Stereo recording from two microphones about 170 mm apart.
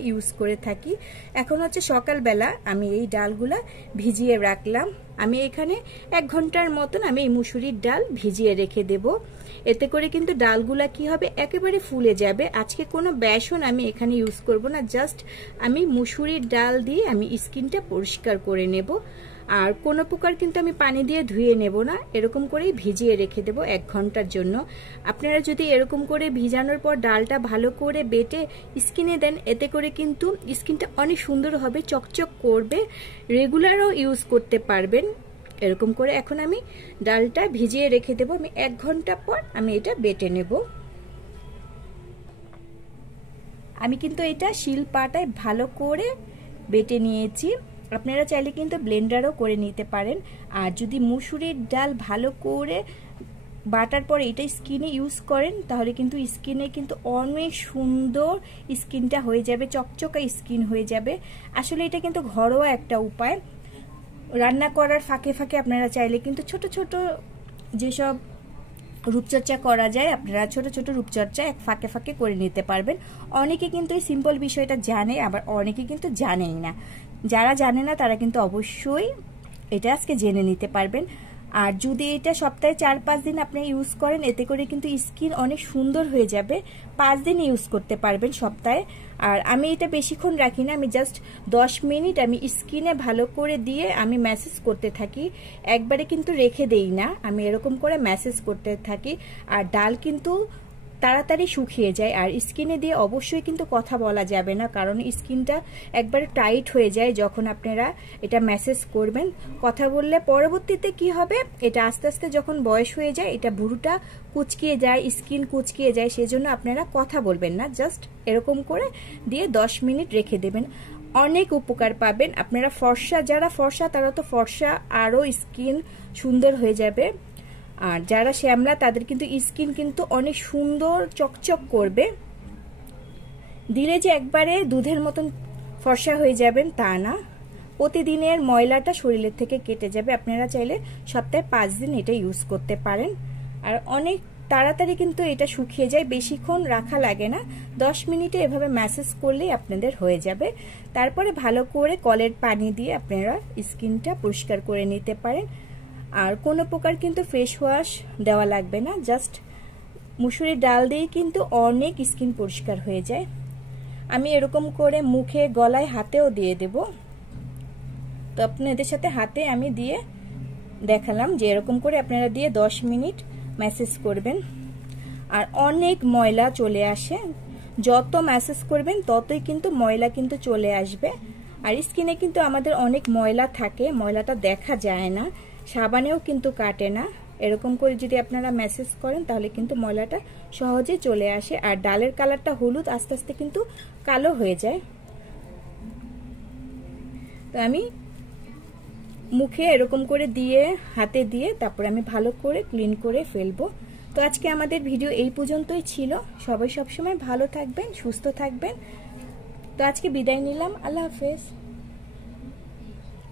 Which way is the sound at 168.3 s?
40° right (ahead or behind).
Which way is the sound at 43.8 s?
55° right (ahead or behind).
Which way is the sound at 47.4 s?
55° right (ahead or behind).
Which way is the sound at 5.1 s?
80° right.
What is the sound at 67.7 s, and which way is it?
A woman's voice, 40° right (ahead or behind).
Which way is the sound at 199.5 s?
50° right (ahead or behind).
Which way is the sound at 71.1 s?
50° right (ahead or behind).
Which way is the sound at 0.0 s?
65° right (ahead or behind).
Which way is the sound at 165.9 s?
35° right (ahead or behind).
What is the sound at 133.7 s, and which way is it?
Speech, 40° right (ahead or behind).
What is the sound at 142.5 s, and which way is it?
A woman's voice, 45° right (ahead or behind).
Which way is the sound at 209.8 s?
50° right (ahead or behind).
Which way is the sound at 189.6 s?
45° right (ahead or behind).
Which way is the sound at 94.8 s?
55° right (ahead or behind).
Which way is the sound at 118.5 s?
55° right (ahead or behind).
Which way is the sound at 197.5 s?
60° right (ahead or behind).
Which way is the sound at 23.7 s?
80° right.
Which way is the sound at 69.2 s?
45° right (ahead or behind).